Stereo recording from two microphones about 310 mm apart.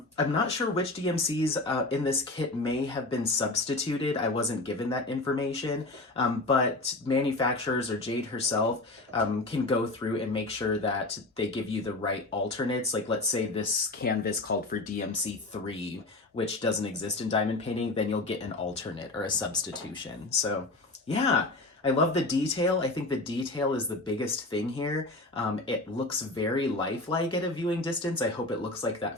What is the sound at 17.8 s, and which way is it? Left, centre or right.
Speech, centre.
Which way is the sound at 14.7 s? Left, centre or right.
Left.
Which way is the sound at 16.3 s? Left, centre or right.
Centre.